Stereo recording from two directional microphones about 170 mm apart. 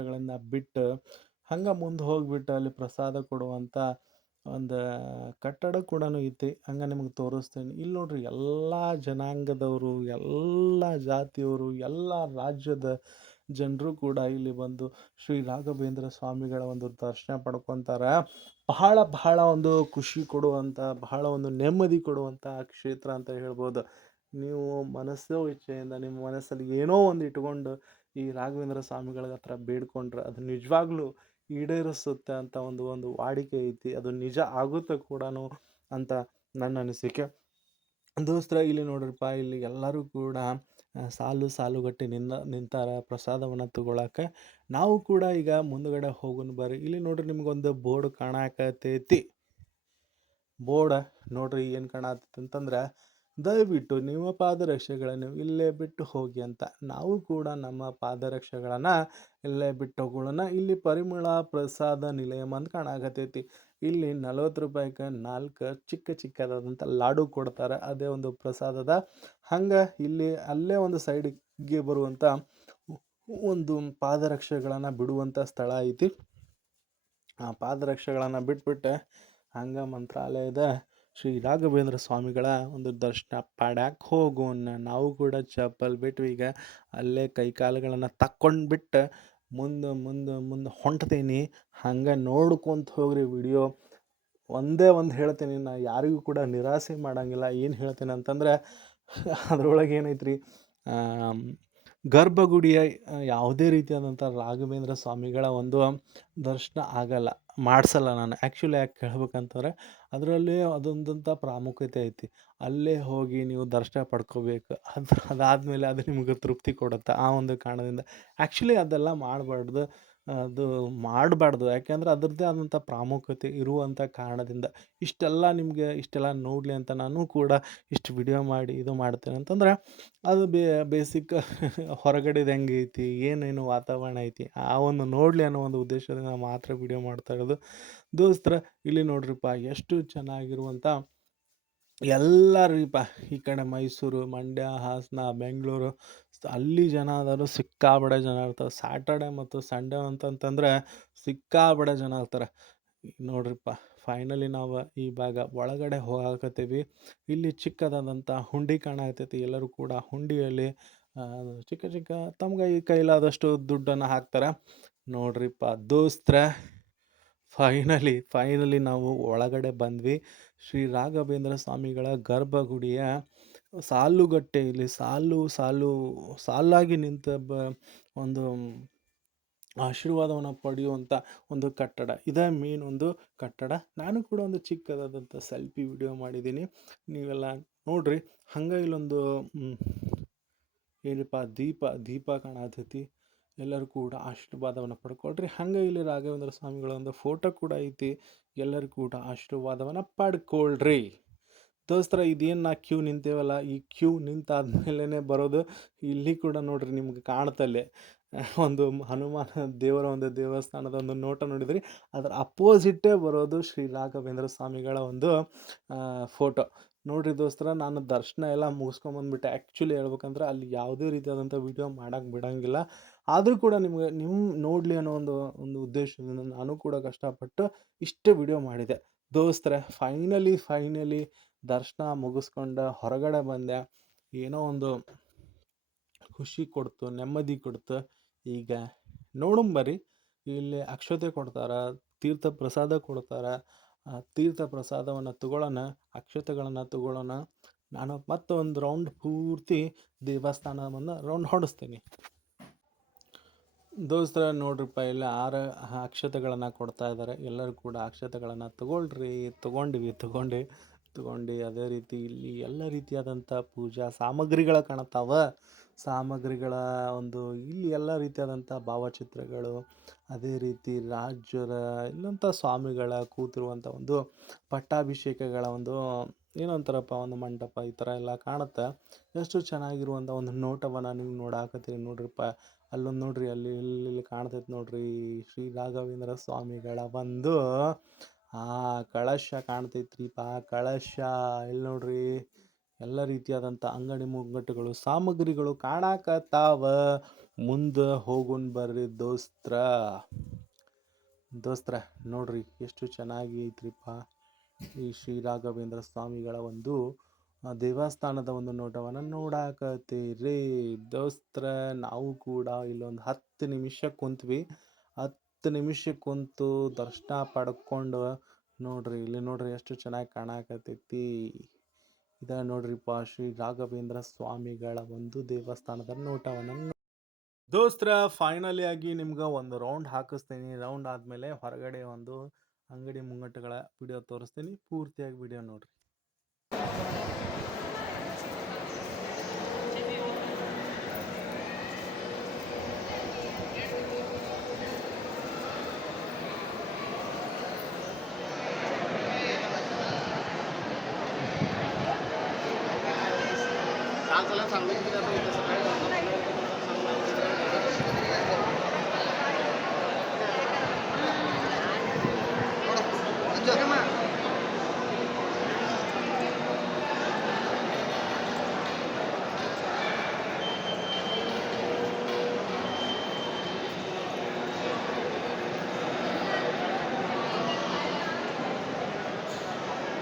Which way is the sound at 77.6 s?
15° right (ahead or behind).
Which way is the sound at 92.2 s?
30° right (ahead or behind).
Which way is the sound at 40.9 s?
45° right (ahead or behind).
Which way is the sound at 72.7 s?
15° right (ahead or behind).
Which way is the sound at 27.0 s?
10° right (ahead or behind).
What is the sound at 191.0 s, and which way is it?
Speech, 45° right (ahead or behind).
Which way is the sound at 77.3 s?
20° right (ahead or behind).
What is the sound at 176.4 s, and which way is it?
A man's voice, 60° right (ahead or behind).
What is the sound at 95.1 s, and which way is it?
Speech, 15° right (ahead or behind).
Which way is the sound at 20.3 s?
25° right (ahead or behind).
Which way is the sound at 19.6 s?
45° right (ahead or behind).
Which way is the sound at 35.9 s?
15° right (ahead or behind).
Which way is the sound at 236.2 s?
30° right (ahead or behind).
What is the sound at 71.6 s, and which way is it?
Speech, 15° right (ahead or behind).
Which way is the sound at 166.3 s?
45° right (ahead or behind).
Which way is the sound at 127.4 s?
50° right (ahead or behind).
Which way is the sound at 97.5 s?
30° right (ahead or behind).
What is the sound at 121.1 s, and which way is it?
Speech, 50° right (ahead or behind).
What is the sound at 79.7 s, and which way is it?
Speech, 5° right (ahead or behind).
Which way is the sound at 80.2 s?
25° right (ahead or behind).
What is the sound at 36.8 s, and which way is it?
Speech, 5° right (ahead or behind).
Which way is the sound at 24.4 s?
20° right (ahead or behind).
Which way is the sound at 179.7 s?
40° right (ahead or behind).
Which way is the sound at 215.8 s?
25° right (ahead or behind).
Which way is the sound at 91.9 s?
45° right (ahead or behind).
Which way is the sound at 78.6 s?
20° right (ahead or behind).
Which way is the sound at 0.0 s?
30° right (ahead or behind).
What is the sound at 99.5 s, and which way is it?
Speech, 10° right (ahead or behind).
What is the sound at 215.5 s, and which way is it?
Speech, 15° right (ahead or behind).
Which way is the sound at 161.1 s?
30° right (ahead or behind).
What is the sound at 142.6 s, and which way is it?
Speech, 45° right (ahead or behind).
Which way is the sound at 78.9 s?
35° right (ahead or behind).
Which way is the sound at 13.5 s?
35° right (ahead or behind).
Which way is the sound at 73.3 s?
10° right (ahead or behind).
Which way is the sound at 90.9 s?
50° right (ahead or behind).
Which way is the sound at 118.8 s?
45° right (ahead or behind).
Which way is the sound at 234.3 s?
50° right (ahead or behind).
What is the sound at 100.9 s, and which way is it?
A man's voice, 55° right (ahead or behind).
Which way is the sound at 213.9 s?
20° right (ahead or behind).